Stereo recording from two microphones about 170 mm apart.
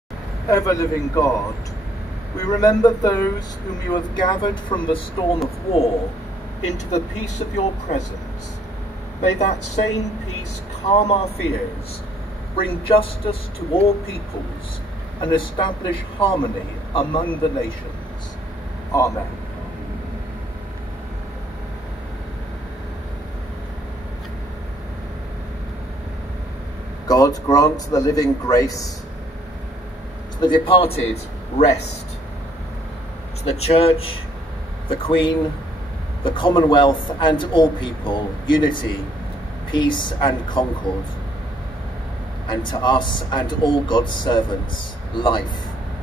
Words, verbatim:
Ever-living God, we remember those whom you have gathered from the storm of war into the peace of your presence. May that same peace calm our fears, bring justice to all peoples, and establish harmony among the nations. Amen. God grant to the living grace, to the departed rest, to the Church, the Queen, the Commonwealth, and all people, unity, peace and concord, and to us and all God's servants, life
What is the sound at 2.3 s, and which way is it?
Speech, 20° left (ahead or behind).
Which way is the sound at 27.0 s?
20° left (ahead or behind).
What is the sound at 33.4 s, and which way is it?
Speech, 35° left (ahead or behind).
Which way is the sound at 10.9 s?
40° left (ahead or behind).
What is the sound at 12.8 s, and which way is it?
Speech, 30° left (ahead or behind).